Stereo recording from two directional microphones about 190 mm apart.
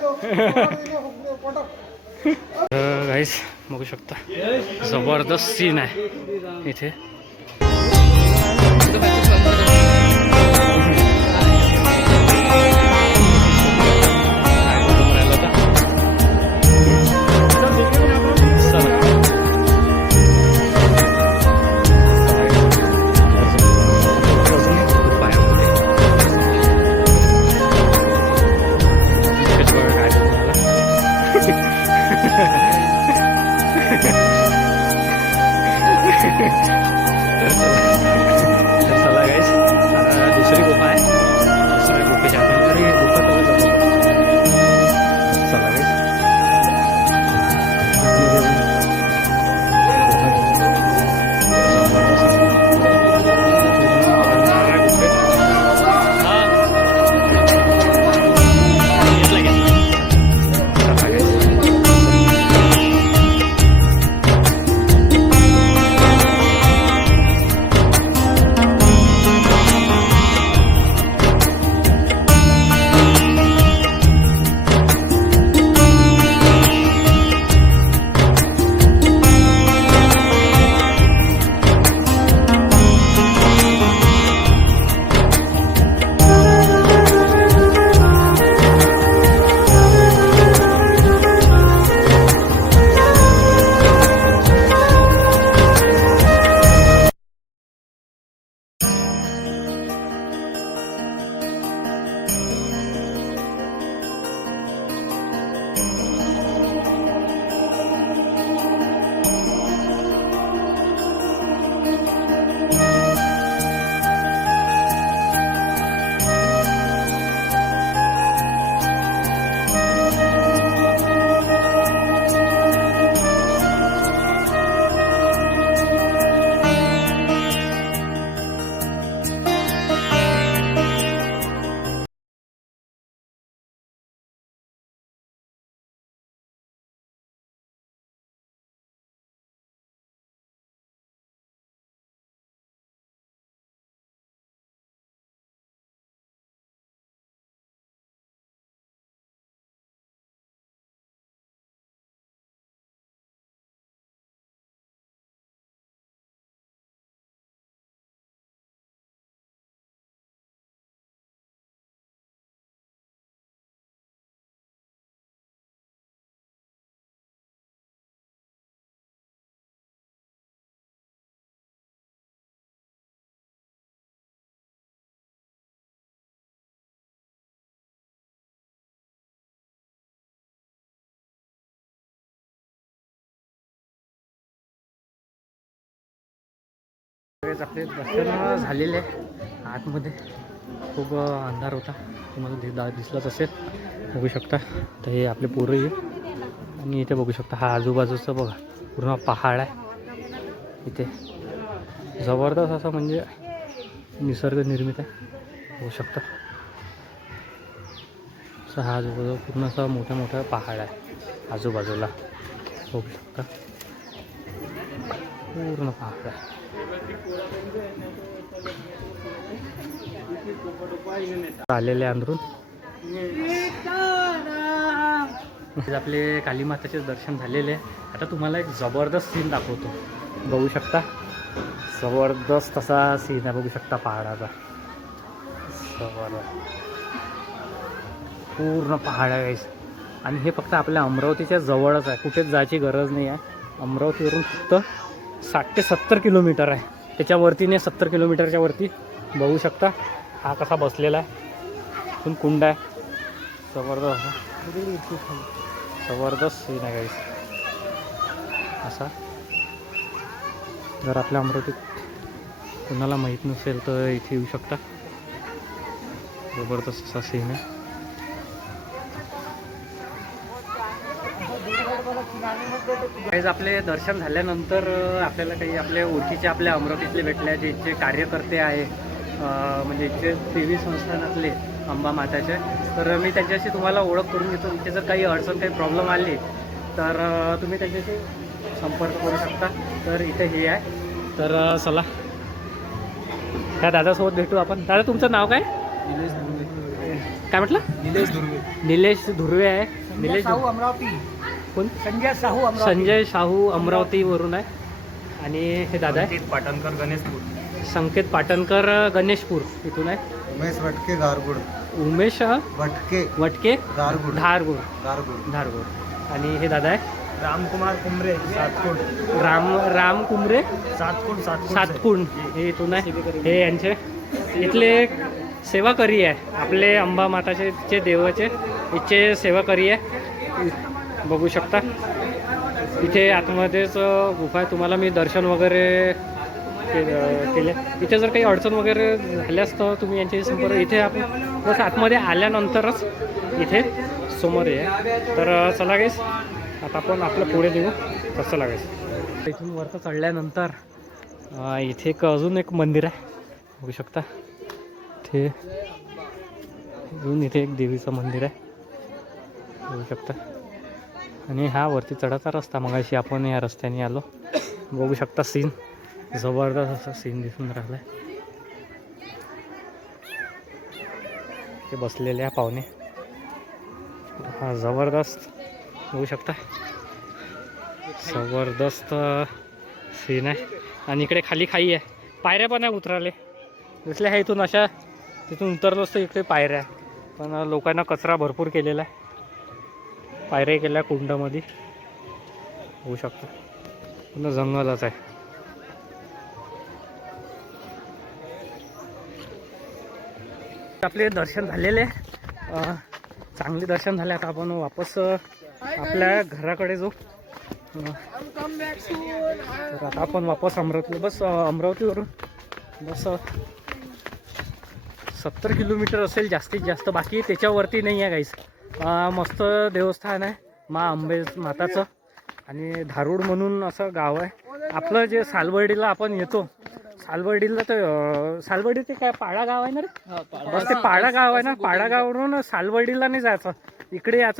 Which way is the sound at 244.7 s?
10° right (ahead or behind).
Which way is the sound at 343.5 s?
5° left (ahead or behind).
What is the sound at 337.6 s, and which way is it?
Speech, centre (ahead or behind).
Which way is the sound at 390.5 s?
Centre (ahead or behind).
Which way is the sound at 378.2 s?
Centre (ahead or behind).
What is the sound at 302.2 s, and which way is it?
Speech, 5° right (ahead or behind).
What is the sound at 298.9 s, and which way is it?
Speech, 5° left (ahead or behind).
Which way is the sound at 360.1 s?
Centre (ahead or behind).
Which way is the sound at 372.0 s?
5° left (ahead or behind).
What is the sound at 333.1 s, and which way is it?
Speech, 5° left (ahead or behind).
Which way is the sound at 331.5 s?
Centre (ahead or behind).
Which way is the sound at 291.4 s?
30° right (ahead or behind).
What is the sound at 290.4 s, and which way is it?
Speech, 15° right (ahead or behind).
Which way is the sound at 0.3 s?
Centre (ahead or behind).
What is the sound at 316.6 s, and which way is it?
Speech, 5° left (ahead or behind).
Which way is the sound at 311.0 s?
5° right (ahead or behind).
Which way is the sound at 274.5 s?
15° right (ahead or behind).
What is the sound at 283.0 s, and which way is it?
Speech, 10° right (ahead or behind).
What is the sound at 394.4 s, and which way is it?
Speech, 5° right (ahead or behind).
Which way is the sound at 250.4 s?
5° right (ahead or behind).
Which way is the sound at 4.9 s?
5° left (ahead or behind).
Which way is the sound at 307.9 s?
5° left (ahead or behind).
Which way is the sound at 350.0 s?
10° right (ahead or behind).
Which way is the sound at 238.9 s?
10° right (ahead or behind).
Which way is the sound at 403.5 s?
10° right (ahead or behind).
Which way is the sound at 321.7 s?
Centre (ahead or behind).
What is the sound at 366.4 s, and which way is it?
Speech, 5° left (ahead or behind).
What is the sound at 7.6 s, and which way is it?
Music, centre (ahead or behind).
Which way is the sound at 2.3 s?
Centre (ahead or behind).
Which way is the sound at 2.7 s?
5° left (ahead or behind).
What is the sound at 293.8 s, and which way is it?
Speech, 10° right (ahead or behind).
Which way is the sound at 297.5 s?
Centre (ahead or behind).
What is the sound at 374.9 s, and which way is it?
Speech, 10° left (ahead or behind).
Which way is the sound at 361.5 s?
5° right (ahead or behind).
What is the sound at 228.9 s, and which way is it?
Speech, 20° right (ahead or behind).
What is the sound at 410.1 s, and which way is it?
Speech, 10° right (ahead or behind).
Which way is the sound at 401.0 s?
10° right (ahead or behind).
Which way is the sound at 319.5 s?
5° left (ahead or behind).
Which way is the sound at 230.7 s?
15° right (ahead or behind).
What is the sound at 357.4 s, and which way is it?
Speech, 5° left (ahead or behind).